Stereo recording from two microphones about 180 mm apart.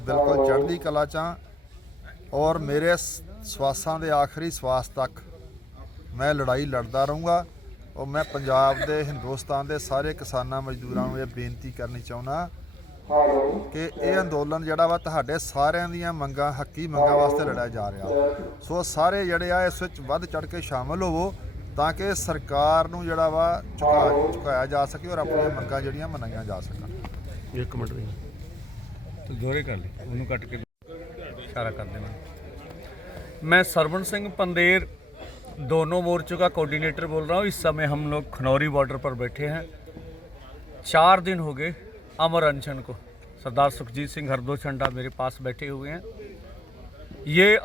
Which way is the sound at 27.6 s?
15° right (ahead or behind).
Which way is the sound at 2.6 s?
20° left (ahead or behind).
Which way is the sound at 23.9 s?
20° left (ahead or behind).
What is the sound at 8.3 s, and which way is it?
Speech, 20° left (ahead or behind).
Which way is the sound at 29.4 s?
60° left (ahead or behind).